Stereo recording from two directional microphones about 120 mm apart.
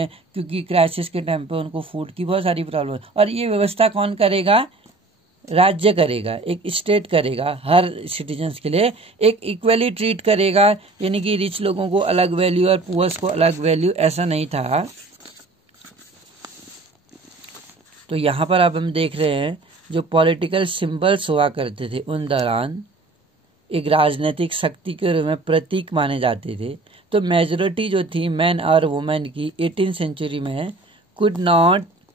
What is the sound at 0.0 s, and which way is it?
Speech, 50° right (ahead or behind).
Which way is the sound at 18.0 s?
50° right (ahead or behind).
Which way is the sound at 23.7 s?
50° right (ahead or behind).